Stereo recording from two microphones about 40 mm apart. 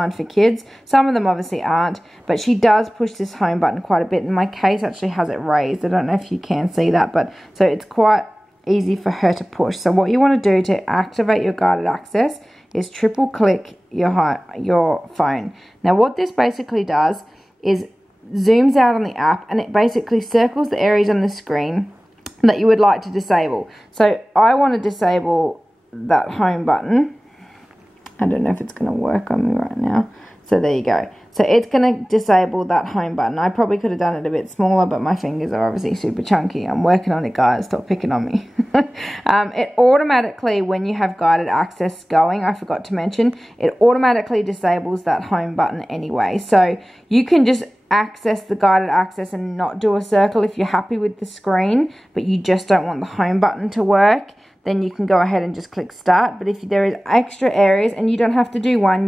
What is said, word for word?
for kids. Some of them obviously aren't, but she does push this home button quite a bit, and my case actually has it raised. I don't know if you can see that, but so it's quite easy for her to push. So what you want to do to activate your guided access is triple click your your phone. Now what this basically does is zooms out on the app, and it basically circles the areas on the screen that you would like to disable. So I want to disable that home button. I don't know if it's going to work on me right now. So there you go. So it's going to disable that home button. I probably could have done it a bit smaller, but my fingers are obviously super chunky. I'm working on it, guys. Stop picking on me. um, it automatically, when you have guided access going, I forgot to mention, it automatically disables that home button anyway. So you can just access the guided access and not do a circle if you're happy with the screen, but you just don't want the home button to work. Then you can go ahead and just click start. But if there is extra areas, and you don't have to do one,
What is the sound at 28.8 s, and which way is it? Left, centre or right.
Speech, left.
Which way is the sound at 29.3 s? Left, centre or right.
Centre.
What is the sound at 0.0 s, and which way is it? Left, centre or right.
Speech, centre.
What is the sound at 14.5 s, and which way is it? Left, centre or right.
Speech, centre.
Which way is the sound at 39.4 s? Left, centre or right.
Centre.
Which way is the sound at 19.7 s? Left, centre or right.
Centre.